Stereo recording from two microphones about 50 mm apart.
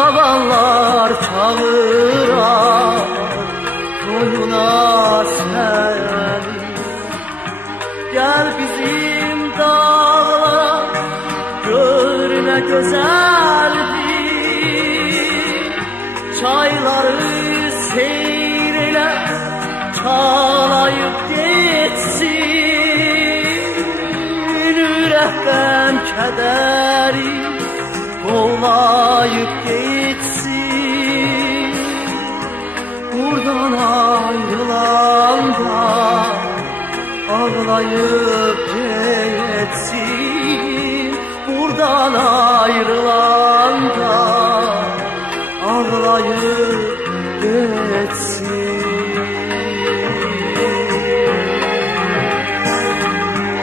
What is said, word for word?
Alanlar çağırar koyuna seni, gel bizim dağlar gör ne güzeldir. Çayları seyreyle çalayıp geçsin, ürəkdən kədəri qovlayıp geçsin. Buradan ayrılanda ağlayıp geçsin, buradan ayrılanda ağlayıp geçsin.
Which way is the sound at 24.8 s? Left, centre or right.
Right.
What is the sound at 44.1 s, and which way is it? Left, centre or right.
Music, right.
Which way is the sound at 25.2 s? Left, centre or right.
Right.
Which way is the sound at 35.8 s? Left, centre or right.
Right.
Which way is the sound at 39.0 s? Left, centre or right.
Right.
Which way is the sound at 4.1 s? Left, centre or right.
Right.